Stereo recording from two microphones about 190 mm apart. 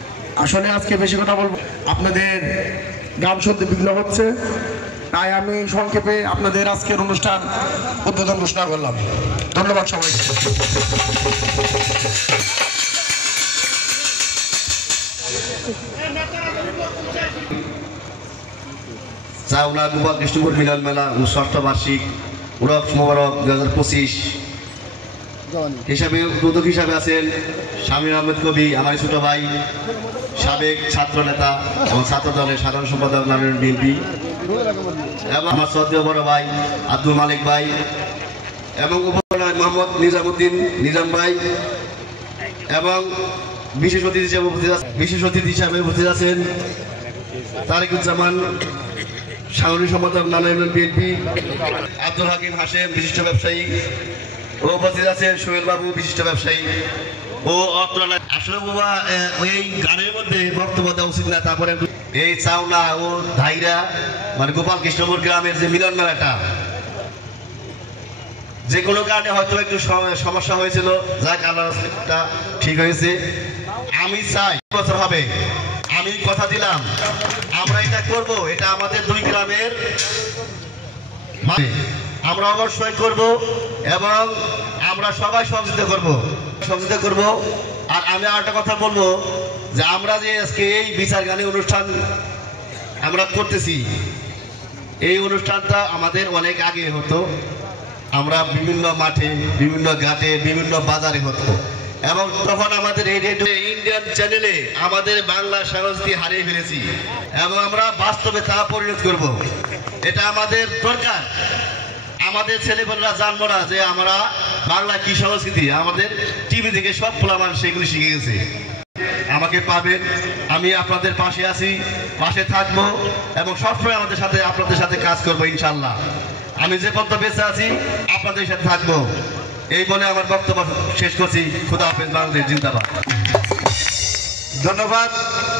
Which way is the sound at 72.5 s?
75° right (ahead or behind).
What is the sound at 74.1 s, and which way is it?
Speech, 75° right (ahead or behind).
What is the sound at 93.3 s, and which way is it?
A man's voice, 75° right (ahead or behind).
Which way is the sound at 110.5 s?
75° right (ahead or behind).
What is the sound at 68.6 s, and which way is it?
Speech, 75° right (ahead or behind).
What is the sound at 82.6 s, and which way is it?
Speech, 75° right (ahead or behind).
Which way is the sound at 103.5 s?
25° right (ahead or behind).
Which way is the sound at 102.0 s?
70° right (ahead or behind).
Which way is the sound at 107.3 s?
75° right (ahead or behind).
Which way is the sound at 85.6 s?
75° right (ahead or behind).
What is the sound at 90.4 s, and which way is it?
A man's voice, 70° right (ahead or behind).